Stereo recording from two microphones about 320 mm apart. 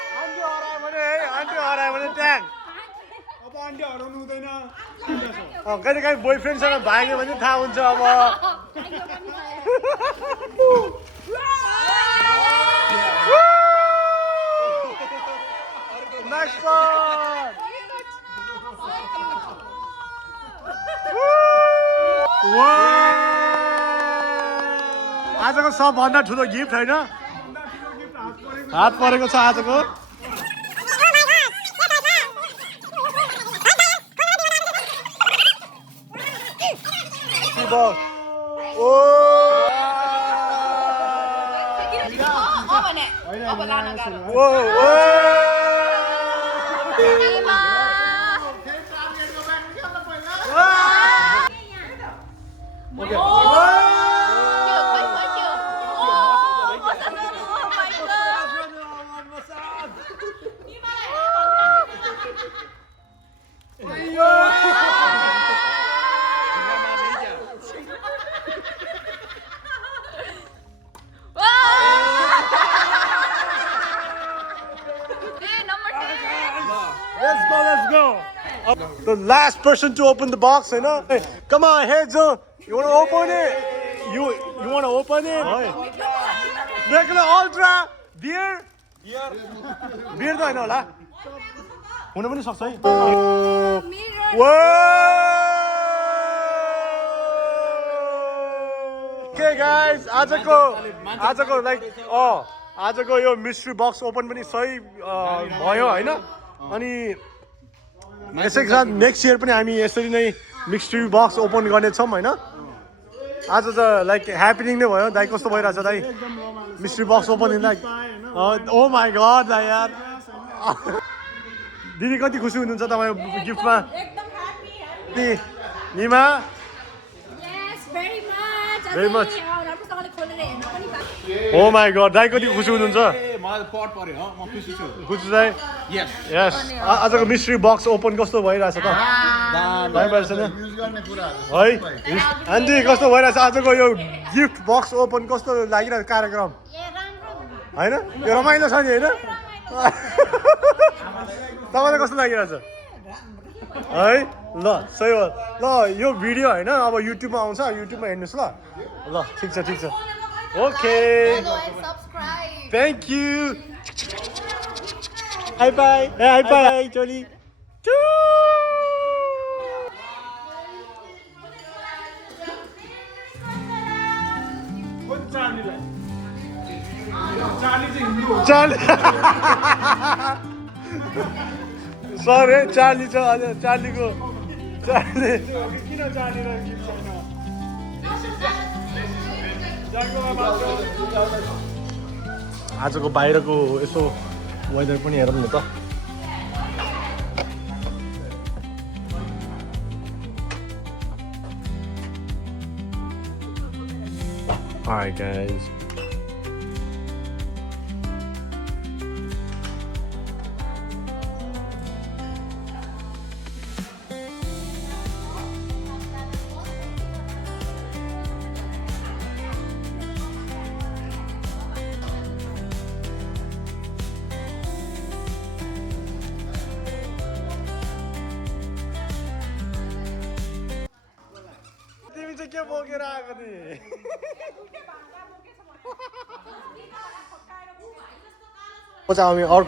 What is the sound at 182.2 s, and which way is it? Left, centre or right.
Speech, centre.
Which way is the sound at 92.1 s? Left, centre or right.
Centre.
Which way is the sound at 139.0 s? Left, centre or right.
Centre.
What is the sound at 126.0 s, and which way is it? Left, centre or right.
A man's voice, centre.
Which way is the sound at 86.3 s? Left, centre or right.
Right.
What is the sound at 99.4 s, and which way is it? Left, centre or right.
A man's voice, centre.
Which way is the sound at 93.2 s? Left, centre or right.
Centre.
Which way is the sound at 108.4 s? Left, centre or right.
Centre.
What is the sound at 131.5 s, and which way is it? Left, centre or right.
A man's voice, centre.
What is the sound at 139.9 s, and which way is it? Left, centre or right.
A man's voice, centre.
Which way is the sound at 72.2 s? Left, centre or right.
Centre.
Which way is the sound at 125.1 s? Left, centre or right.
Centre.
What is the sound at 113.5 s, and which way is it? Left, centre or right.
A man's voice, centre.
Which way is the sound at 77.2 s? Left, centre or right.
Centre.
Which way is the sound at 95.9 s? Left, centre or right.
Centre.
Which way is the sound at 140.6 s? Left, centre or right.
Centre.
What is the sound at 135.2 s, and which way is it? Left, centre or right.
A man's voice, centre.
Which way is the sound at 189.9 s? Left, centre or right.
Right.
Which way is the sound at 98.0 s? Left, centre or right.
Centre.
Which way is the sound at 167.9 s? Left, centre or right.
Centre.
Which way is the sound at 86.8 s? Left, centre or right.
Right.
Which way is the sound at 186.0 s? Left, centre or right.
Right.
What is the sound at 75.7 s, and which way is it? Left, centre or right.
Chatter, centre.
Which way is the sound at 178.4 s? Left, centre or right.
Centre.